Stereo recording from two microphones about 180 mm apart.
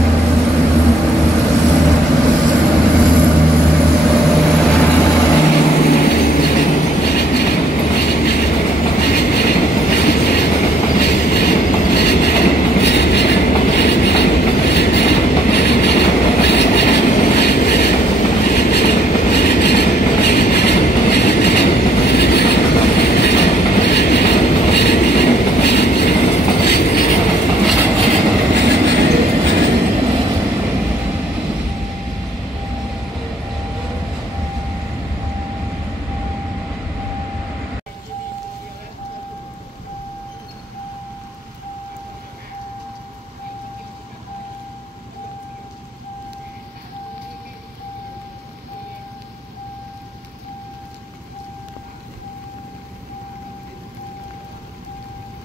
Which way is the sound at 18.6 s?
70° left (ahead or behind).